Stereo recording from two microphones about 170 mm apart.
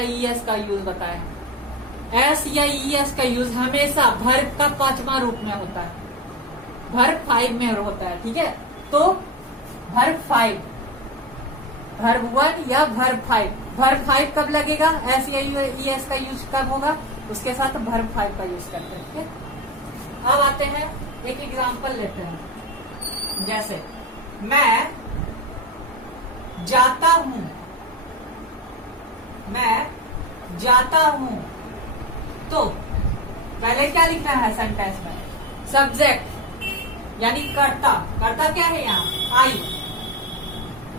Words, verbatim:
E S का use बताएं। S या ई एस का यूज हमेशा वर्ब का पांचवा रूप में होता है, वर्ब फाइव में होता है, ठीक है। तो वर्ब फाइव, वर्ब वन या वर्ब फाइव, वर्ब फाइव कब लगेगा, एस या ई एस का यूज कब होगा, उसके साथ वर्ब फाइव का यूज करते हैं, ठीक है। अब आते हैं एक एग्जांपल लेते हैं, जैसे मैं जाता हूं, मैं जाता हूं, तो पहले क्या लिखना है सेंटेंस में, सब्जेक्ट यानी कर्ता, कर्ता क्या है यहाँ आई,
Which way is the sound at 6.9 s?
30° right (ahead or behind).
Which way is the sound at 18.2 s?
20° right (ahead or behind).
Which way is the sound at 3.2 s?
35° right (ahead or behind).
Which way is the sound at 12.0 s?
20° right (ahead or behind).